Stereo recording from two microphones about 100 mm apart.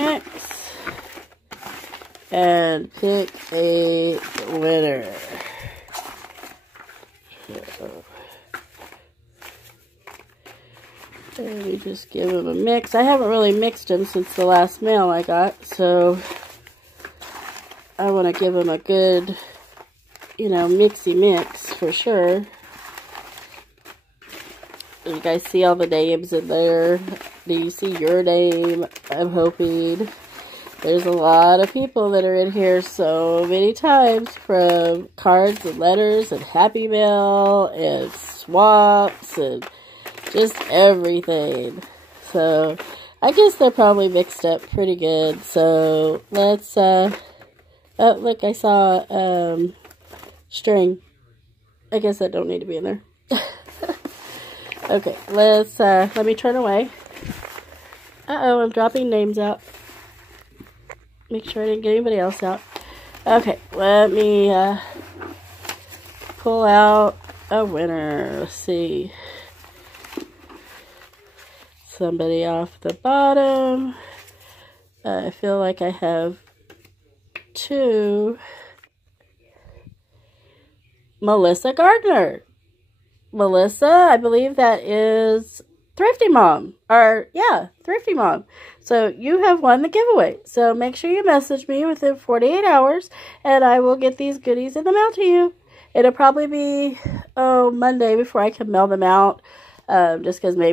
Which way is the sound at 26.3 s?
35° right (ahead or behind).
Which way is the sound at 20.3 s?
35° right (ahead or behind).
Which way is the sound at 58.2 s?
5° right (ahead or behind).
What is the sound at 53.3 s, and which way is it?
Cough, 45° right (ahead or behind).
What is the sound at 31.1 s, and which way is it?
Speech, 40° right (ahead or behind).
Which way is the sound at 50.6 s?
50° right (ahead or behind).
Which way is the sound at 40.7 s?
50° right (ahead or behind).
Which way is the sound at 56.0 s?
5° right (ahead or behind).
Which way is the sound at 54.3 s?
35° right (ahead or behind).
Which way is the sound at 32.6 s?
25° right (ahead or behind).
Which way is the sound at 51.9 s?
25° right (ahead or behind).